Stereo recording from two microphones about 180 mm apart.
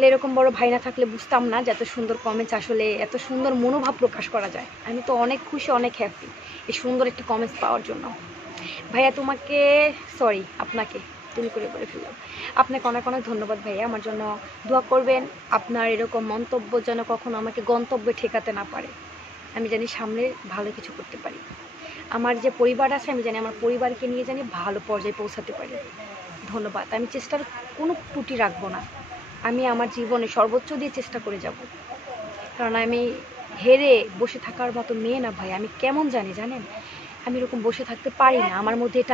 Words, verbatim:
এরকম বড় ভাই না থাকলে বুঝতাম না যে এত সুন্দর কমেন্টস আসলে এত সুন্দর মনোভাব প্রকাশ করা যায়। আমি তো অনেক খুশি, অনেক হ্যাপি এই সুন্দর একটা কমেন্টস পাওয়ার জন্য। ভাইয়া তোমাকে সরি আপনাকে তুমি করে বলে ফেললাম, আপনাকে অনেক অনেক ধন্যবাদ ভাইয়া। আমার জন্য দোয়া করবেন, আপনার এরকম মন্তব্য যেন কখনো আমাকে গন্তব্যে ঠেকাতে না পারে। আমি জানি সামনে ভালো কিছু করতে পারি, আমার যে পরিবার আছে আমি জানি আমার পরিবারকে নিয়ে জানি ভালো পর্যায়ে পৌঁছাতে পারি। ধন্যবাদ। আমি চেষ্টার কোনো ত্রুটি রাখবো না, আমি আমার জীবনে সর্বোচ্চ দিয়ে চেষ্টা করে যাব, কারণ আমি হেরে বসে থাকার মতো মেয়ে না ভাই। আমি কেমন জানি জানেন, আমি এরকম বসে থাকতে পারি না, আমার মধ্যে এটা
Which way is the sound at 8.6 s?
Centre (ahead or behind).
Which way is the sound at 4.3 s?
5° right (ahead or behind).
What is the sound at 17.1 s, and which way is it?
Speech, 20° right (ahead or behind).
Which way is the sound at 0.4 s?
5° right (ahead or behind).